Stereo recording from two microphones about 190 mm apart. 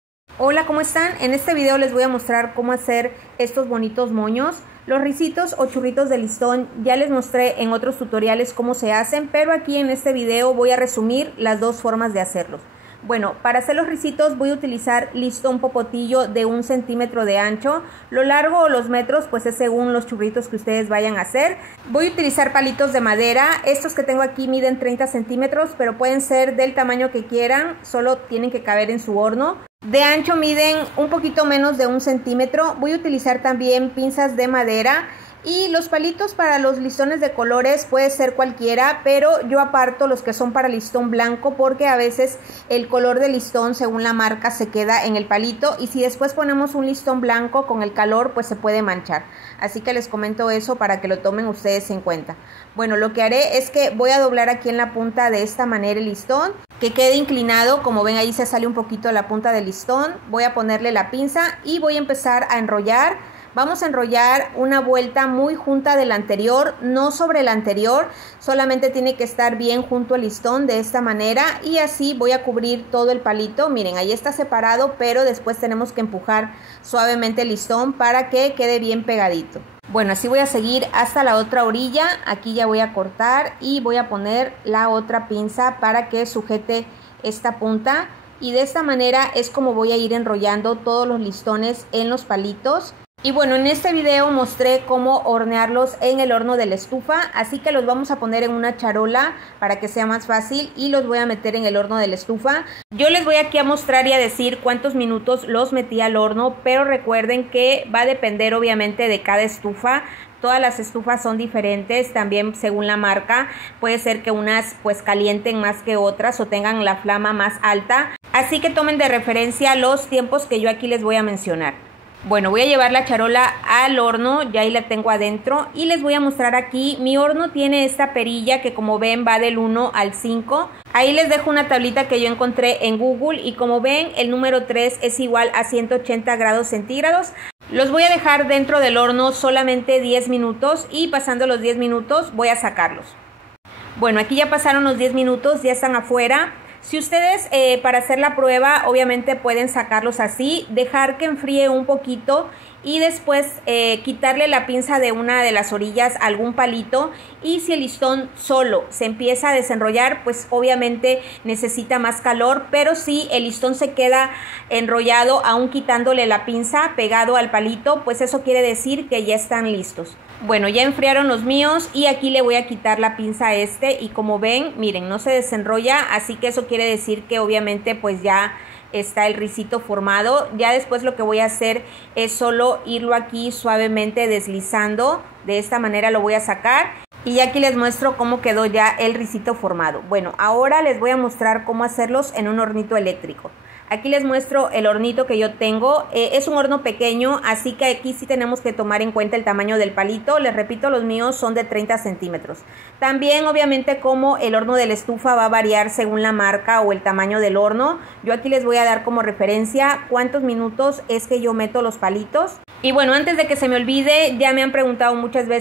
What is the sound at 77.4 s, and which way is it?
A woman's voice, 15° right (ahead or behind).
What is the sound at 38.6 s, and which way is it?
A woman's voice, 50° right (ahead or behind).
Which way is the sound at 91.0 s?
15° right (ahead or behind).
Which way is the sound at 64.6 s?
30° right (ahead or behind).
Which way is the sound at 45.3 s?
15° right (ahead or behind).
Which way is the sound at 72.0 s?
25° right (ahead or behind).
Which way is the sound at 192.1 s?
10° right (ahead or behind).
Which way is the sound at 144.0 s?
5° right (ahead or behind).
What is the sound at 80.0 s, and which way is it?
A woman's voice, 15° right (ahead or behind).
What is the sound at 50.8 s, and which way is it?
A woman's voice, 50° right (ahead or behind).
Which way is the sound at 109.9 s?
15° right (ahead or behind).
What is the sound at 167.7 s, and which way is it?
Speech, 10° right (ahead or behind).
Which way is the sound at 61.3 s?
20° right (ahead or behind).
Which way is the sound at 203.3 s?
10° right (ahead or behind).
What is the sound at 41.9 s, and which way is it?
A woman's voice, 10° right (ahead or behind).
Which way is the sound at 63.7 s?
20° right (ahead or behind).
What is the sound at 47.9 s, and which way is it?
A woman's voice, 55° right (ahead or behind).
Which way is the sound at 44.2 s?
50° right (ahead or behind).